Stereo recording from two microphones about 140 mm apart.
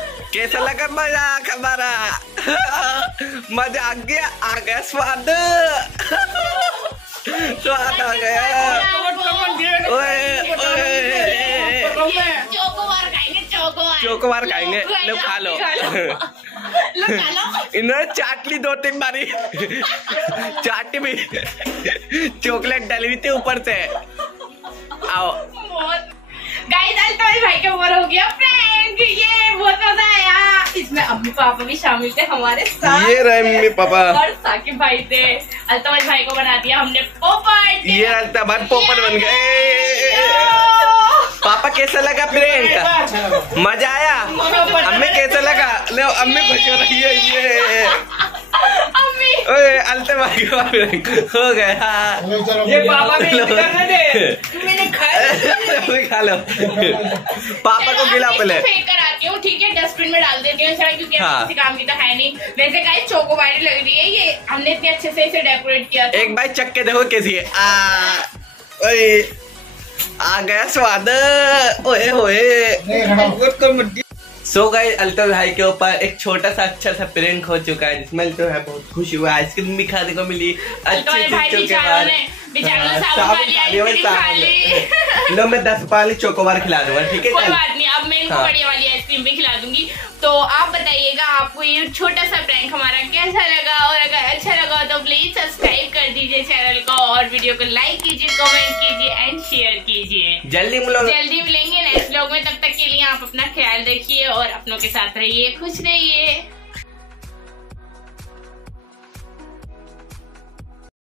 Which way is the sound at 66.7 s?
10° right (ahead or behind).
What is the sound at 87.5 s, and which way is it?
A woman's voice, 35° right (ahead or behind).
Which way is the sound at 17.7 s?
20° right (ahead or behind).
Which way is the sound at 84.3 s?
25° right (ahead or behind).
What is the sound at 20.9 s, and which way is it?
Speech, centre (ahead or behind).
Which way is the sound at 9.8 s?
5° right (ahead or behind).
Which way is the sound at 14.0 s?
5° right (ahead or behind).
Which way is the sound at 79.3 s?
10° left (ahead or behind).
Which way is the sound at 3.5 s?
Centre (ahead or behind).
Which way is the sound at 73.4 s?
65° right (ahead or behind).